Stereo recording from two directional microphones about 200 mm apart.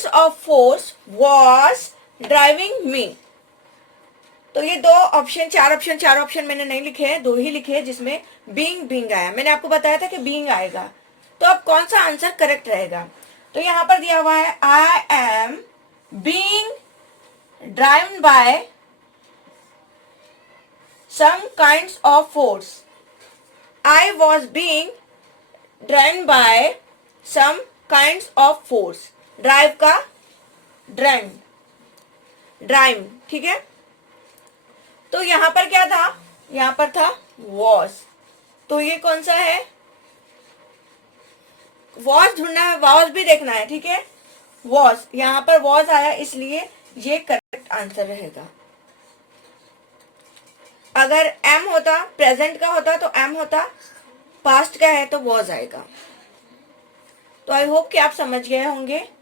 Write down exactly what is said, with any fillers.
of force was driving me. तो ये दो ऑप्शन, चार ऑप्शन चार ऑप्शन मैंने नहीं लिखे हैं, दो ही लिखे हैं जिसमें being being आया. मैंने आपको बताया था कि being आएगा, तो अब कौन सा आंसर करेक्ट रहेगा. तो यहाँ पर दिया हुआ है I am being driven by some kinds of force. I was being driven by some kinds of force. Drive का ड्राइव ड्राइव ठीक है. तो यहां पर क्या था, यहां पर था was. तो ये कौन सा है, was ढूंढना है, was भी देखना है. ठीक है, was, यहां पर was आया इसलिए ये करेक्ट आंसर रहेगा. अगर am होता, प्रेजेंट का होता तो am होता, पास्ट का है तो was आएगा. तो आई होप कि आप समझ गए होंगे.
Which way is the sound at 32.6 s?
40° left (ahead or behind).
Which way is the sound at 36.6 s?
30° left (ahead or behind).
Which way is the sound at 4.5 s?
35° left (ahead or behind).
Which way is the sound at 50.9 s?
40° left (ahead or behind).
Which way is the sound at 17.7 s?
25° left (ahead or behind).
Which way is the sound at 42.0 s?
45° left (ahead or behind).